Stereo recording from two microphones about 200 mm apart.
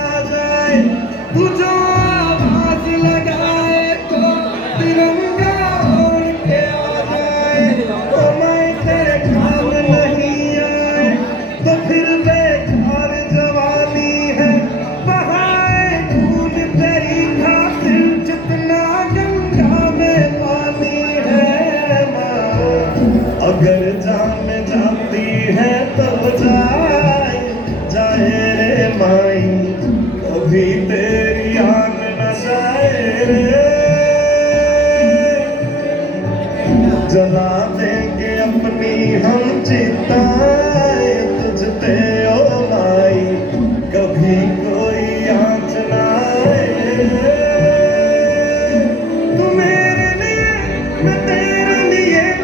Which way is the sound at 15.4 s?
50° left (ahead or behind).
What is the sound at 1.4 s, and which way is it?
Music, 50° left (ahead or behind).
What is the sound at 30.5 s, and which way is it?
Music, 55° left (ahead or behind).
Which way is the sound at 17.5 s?
50° left (ahead or behind).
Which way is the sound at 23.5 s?
55° left (ahead or behind).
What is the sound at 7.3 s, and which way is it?
Music, 55° left (ahead or behind).